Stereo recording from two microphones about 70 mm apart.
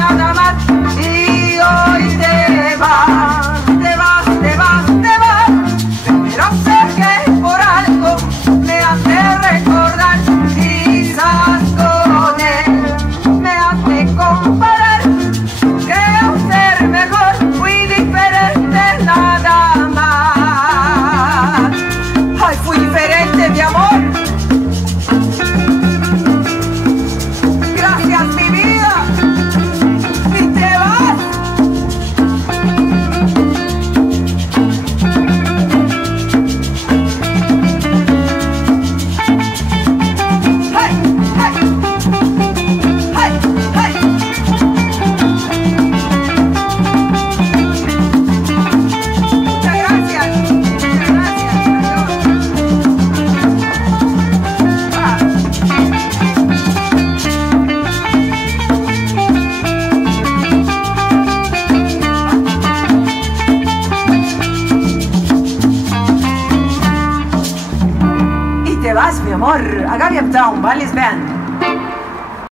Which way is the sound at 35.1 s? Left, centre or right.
Centre.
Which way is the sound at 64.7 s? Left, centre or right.
Centre.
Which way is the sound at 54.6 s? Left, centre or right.
Centre.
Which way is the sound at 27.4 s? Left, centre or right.
Right.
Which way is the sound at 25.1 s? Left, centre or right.
Right.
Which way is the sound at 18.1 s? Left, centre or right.
Centre.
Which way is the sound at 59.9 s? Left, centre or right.
Centre.